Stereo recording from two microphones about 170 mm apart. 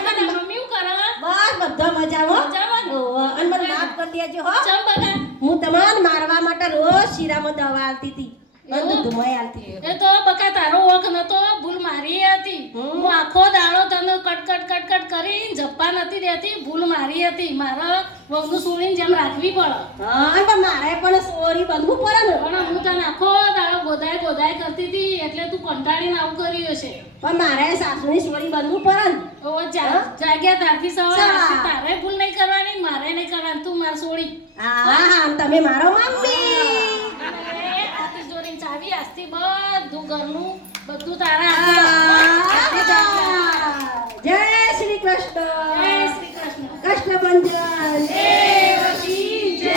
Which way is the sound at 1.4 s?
45° left (ahead or behind).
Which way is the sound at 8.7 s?
60° left (ahead or behind).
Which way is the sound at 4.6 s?
45° left (ahead or behind).